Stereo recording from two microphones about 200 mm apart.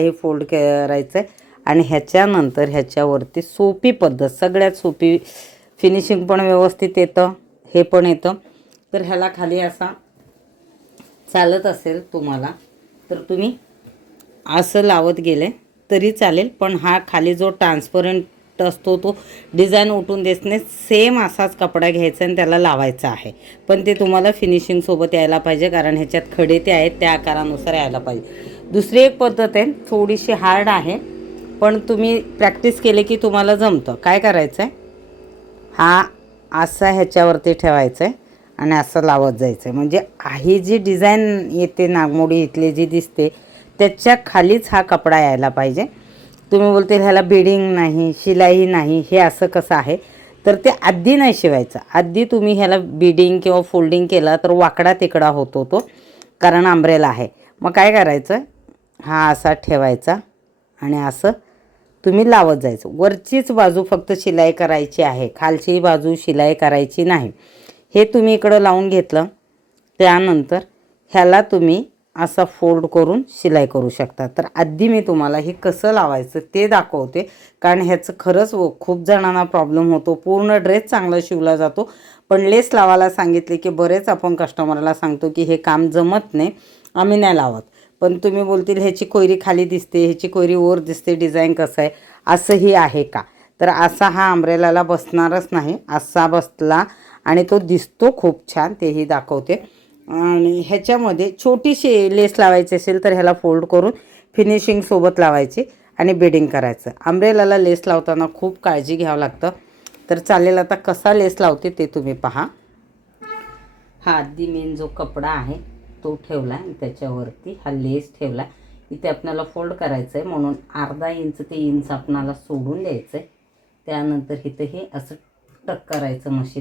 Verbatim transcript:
हे फोल्ड करायचं आहे आणि ह्याच्यानंतर ह्याच्यावरती सोपी पद्धत, सगळ्यात सोपी, फिनिशिंग पण व्यवस्थित येतं, हे पण येतं. तर ह्याला खाली असा चालत असेल तुम्हाला तर तुम्ही असं लावत गेले तरी चालेल, पण हा खाली जो ट्रान्सपरंट असतो तो डिझाईन उठून देसने सेम असाच कपडा घ्यायचा आणि त्याला लावायचा आहे. पण ते तुम्हाला फिनिशिंगसोबत यायला पाहिजे, कारण ह्याच्यात खडे ते आहेत त्या आकारानुसार यायला पाहिजे. दुसरी एक पद्धत आहे, थोडीशी हार्ड आहे, पण तुम्ही प्रॅक्टिस केले की तुम्हाला जमतं. काय करायचं आहे, हा असा ह्याच्यावरती ठेवायचा आहे आणि असं लावत जायचं आहे. म्हणजे ही जी डिझाईन येते नागमोडी इथली जी दिसते त्याच्या खालीच हा कपडा यायला पाहिजे. तुम्ही बोलते ह्याला बीडिंग नाही, शिलाई नाही, हे असं कसं आहे, तर ते आधी नाही शिवायचं. आधी तुम्ही ह्याला बीडिंग किंवा फोल्डिंग केला तर वाकडा तिकडा होतो तो, कारण अंब्रेला आहे. मग काय करायचं, हा असा ठेवायचा आणि असं तुम्ही लावत जायचं. वरचीच बाजू फक्त शिलाई करायची आहे, खालची बाजू शिलाई करायची नाही. हे तुम्ही इकडं लावून घेतलं, त्यानंतर ह्याला तुम्ही असा फोल्ड करून शिलाई करू शकता. तर आधी मी तुम्हाला हे कसं लावायचं ते दाखवते, कारण ह्याचं खरंच खूप जणांना प्रॉब्लेम होतो. पूर्ण ड्रेस चांगला शिवला जातो, पण लेस लावायला सांगितले की बरेच आपण कस्टमरला सांगतो की हे काम जमत नाही, आम्ही नाही लावत. पण तुम्ही बोलतील ह्याची कोयरी खाली दिसते, ह्याची कोयरी वर दिसते, डिझाईन कसं आहे, असंही आहे का, तर असा हा अंब्रेलाला बसणारच नाही. असा बसला आणि तो दिसतो खूप छान, तेही दाखवते. आणि ह्याच्यामध्ये छोटीशी लेस लावायची असेल तर ह्याला फोल्ड करून फिनिशिंगसोबत लावायची आणि बीडिंग करायचं. अंब्रेलाला लेस लावताना खूप काळजी घ्यावं लागतं. तर चालेल, आता कसा लेस लावते ते तुम्ही पहा. हा आधी मेन जो कपडा आहे तो ठेवला आहे, त्याच्यावरती हा लेस ठेवला. इथे आपल्याला फोल्ड करायचं आहे, म्हणून अर्धा इंच ते इंच आपणाला सोडून द्यायचं आहे. त्यानंतर इथं हे असं टक करायचं मशीन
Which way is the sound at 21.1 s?
35° right (ahead or behind).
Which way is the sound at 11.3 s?
40° right (ahead or behind).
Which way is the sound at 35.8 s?
15° right (ahead or behind).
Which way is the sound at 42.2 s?
5° right (ahead or behind).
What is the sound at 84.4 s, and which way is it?
A woman's voice, 20° right (ahead or behind).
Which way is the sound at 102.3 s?
15° right (ahead or behind).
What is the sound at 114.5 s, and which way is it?
Speech, 35° right (ahead or behind).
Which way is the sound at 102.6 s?
5° left (ahead or behind).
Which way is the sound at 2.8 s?
15° left (ahead or behind).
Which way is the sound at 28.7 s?
Centre (ahead or behind).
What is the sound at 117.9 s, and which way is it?
Speech, 20° right (ahead or behind).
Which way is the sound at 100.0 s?
35° right (ahead or behind).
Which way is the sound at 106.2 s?
10° right (ahead or behind).